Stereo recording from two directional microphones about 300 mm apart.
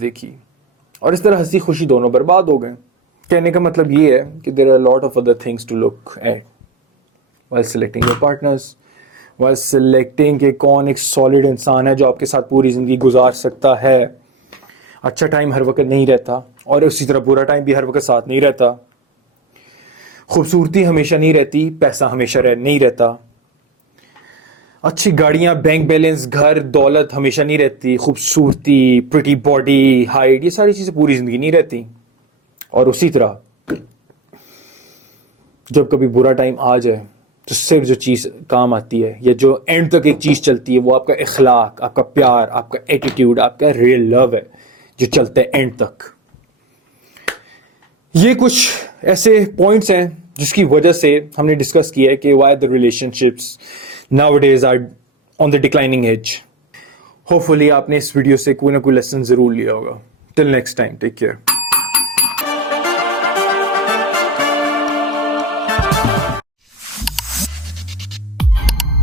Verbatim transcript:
देखी, और इस तरह हंसी खुशी दोनों बर्बाद हो गए। कहने का मतलब ये है कि there are lot of other things to look at while selecting your partners, while selecting कि कौन एक सॉलिड इंसान है जो आपके साथ पूरी ज़िंदगी गुजार सकता है। अच्छा टाइम हर वक्त नहीं रहता और उसी तरह बुरा टाइम भी हर वक्त साथ नहीं रहता। खूबसूरती हमेशा नहीं रहती, पैसा हमेशा रह नहीं रहता। अच्छी गाड़ियाँ, बैंक बैलेंस, घर, दौलत हमेशा नहीं रहती। खूबसूरती, प्रिटी बॉडी, हाइट, ये सारी चीज़ें पूरी ज़िंदगी नहीं रहती। और उसी तरह जब कभी बुरा टाइम आ जाए तो सिर्फ जो चीज़ काम आती है या जो एंड तक एक चीज़ चलती है वो आपका इखलाक, आपका प्यार, आपका एटीट्यूड, आपका रियल लव है जो चलता है एंड तक। ये कुछ ऐसे पॉइंट्स हैं जिसकी वजह से हमने डिस्कस किया है कि why the relationships nowadays are on the declining as. Hopefully आपने इस वीडियो से कोई ना कोई लेसन जरूर लिया होगा। Till next time, take care.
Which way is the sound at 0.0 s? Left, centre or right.
Right.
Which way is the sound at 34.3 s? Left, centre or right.
Right.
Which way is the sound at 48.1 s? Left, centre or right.
Right.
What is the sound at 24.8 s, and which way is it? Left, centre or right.
Speech, right.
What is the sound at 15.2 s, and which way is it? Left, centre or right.
Speech, right.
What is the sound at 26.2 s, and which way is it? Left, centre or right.
Speech, right.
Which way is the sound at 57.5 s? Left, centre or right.
Right.